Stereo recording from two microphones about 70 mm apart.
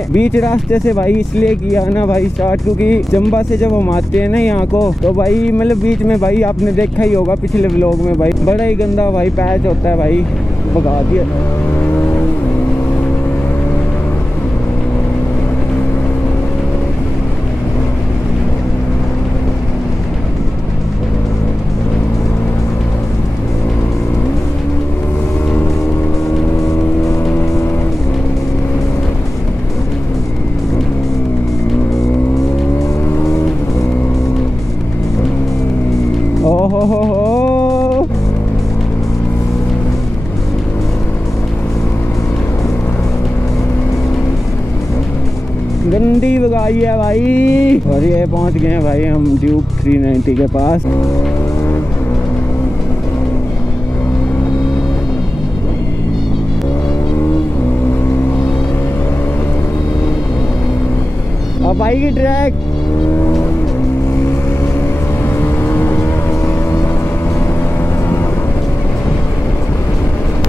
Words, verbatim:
बीच रास्ते से भाई इसलिए किया ना भाई स्टार्ट, क्योंकि चंबा से जब हम आते हैं ना यहाँ को तो भाई मतलब बीच में भाई आपने देखा ही होगा पिछले व्लॉग में भाई बड़ा ही गंदा भाई पैच होता है भाई, भगा दिया। ओहो हो हो गंदी भगाई है भाई। और ये पहुंच गए हैं भाई हम ड्यूक थ्री नाइंटी के पास। अब आएगी ट्रैक।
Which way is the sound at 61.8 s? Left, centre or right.
Left.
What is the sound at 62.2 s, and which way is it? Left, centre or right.
Speech, left.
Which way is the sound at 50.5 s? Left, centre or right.
Left.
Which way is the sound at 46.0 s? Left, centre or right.
Left.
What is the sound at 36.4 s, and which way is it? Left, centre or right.
Music, left.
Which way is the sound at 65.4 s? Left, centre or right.
Left.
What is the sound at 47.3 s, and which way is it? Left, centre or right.
Music, left.